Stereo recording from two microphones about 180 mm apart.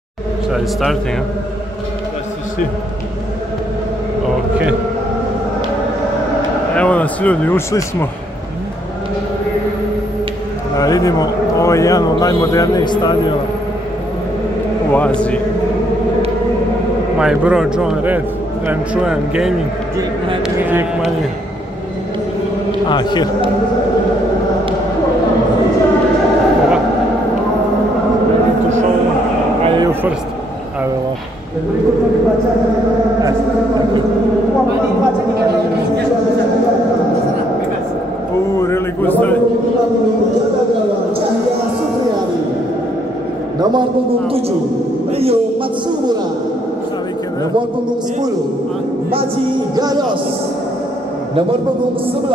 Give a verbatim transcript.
So it's starting, huh? Let's see. Ok. Evo nas ljudi, ušli smo. Da vidimo, ovo je jedan od najmodernijih stadiona u Aziji. My bro John Red, and Chuan Gaming, Geek Money. Ah, here. You first. I will. Yes, thank you. Oh, really good study. Nomor punggung tujuh, Rio Matsumura. Nomor punggung sepuluh, Maji Garos. Nomor punggung sebelas.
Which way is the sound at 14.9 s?
10° left (ahead or behind).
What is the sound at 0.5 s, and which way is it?
A man's voice, centre (ahead or behind).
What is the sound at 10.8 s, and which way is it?
A man's voice, 20° left (ahead or behind).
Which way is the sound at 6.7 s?
5° left (ahead or behind).